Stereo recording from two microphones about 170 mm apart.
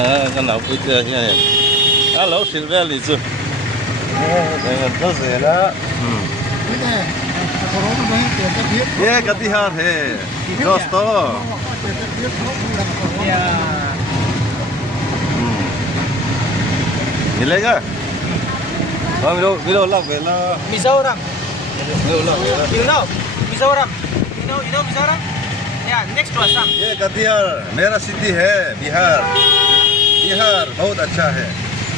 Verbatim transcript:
啊，跟老夫子现在，啊，老师在里头，那个都是了，嗯。ये कतिहार है दोस्तों मिलेगा हम लोग मिलो लग गए ना bisa orang मिलो लग गए you know bisa orang you know you know bisa orang yeah next to Assam ये कतिहार मेरा सिटी है बिहार बिहार बहुत अच्छा है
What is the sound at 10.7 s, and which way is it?
Speech, centre (ahead or behind).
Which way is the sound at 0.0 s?
35° right (ahead or behind).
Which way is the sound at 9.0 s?
5° left (ahead or behind).